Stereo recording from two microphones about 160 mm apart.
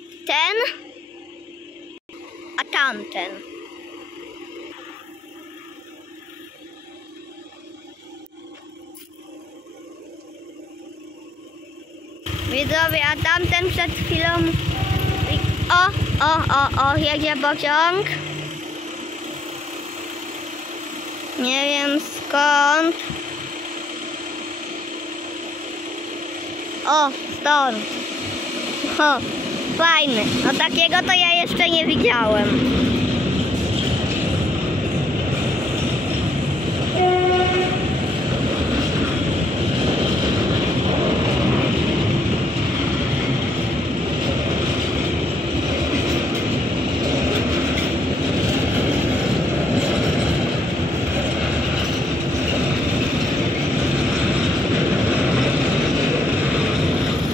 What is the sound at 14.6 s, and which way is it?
Vehicle, 45° right (ahead or behind).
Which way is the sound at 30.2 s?
10° right (ahead or behind).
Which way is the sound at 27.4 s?
5° right (ahead or behind).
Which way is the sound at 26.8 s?
25° right (ahead or behind).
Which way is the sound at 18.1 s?
50° right (ahead or behind).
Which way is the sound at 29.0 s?
5° right (ahead or behind).